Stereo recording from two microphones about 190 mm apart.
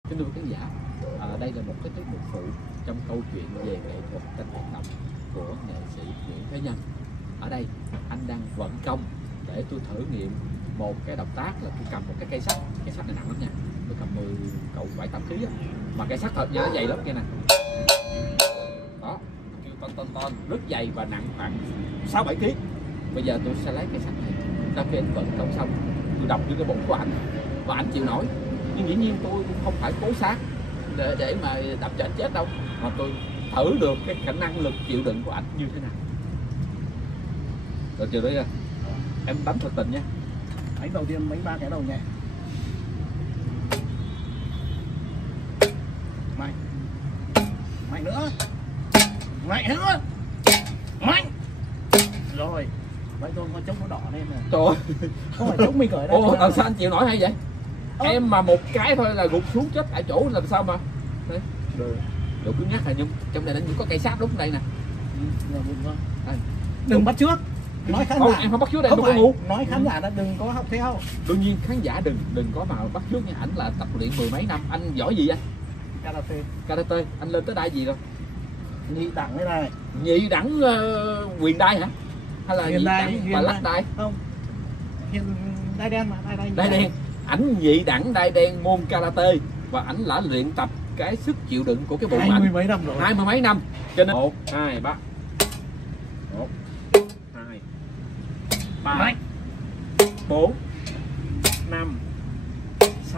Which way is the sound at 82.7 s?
Centre (ahead or behind).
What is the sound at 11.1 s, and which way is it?
Speech, 25° left (ahead or behind).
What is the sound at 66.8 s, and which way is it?
Speech, 5° left (ahead or behind).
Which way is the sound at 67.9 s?
15° left (ahead or behind).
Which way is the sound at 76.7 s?
25° left (ahead or behind).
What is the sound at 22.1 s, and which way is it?
Speech, 25° left (ahead or behind).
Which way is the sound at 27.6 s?
25° left (ahead or behind).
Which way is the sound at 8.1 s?
25° left (ahead or behind).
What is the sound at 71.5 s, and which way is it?
Speech, 25° left (ahead or behind).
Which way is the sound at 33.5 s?
25° left (ahead or behind).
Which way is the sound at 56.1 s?
20° left (ahead or behind).